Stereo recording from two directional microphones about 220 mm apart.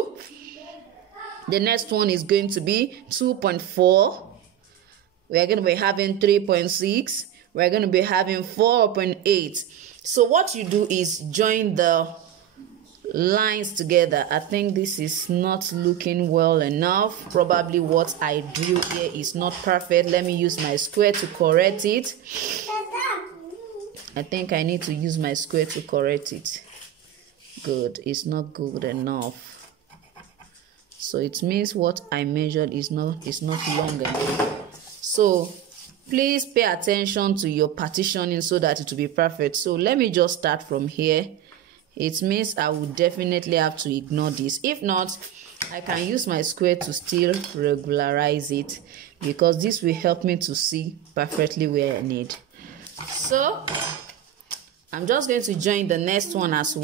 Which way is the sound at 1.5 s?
45° right (ahead or behind).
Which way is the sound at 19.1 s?
40° right (ahead or behind).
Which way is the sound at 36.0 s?
40° right (ahead or behind).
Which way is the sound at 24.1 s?
40° right (ahead or behind).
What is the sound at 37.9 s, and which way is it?
Speech, 40° right (ahead or behind).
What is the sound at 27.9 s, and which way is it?
Speech, 40° right (ahead or behind).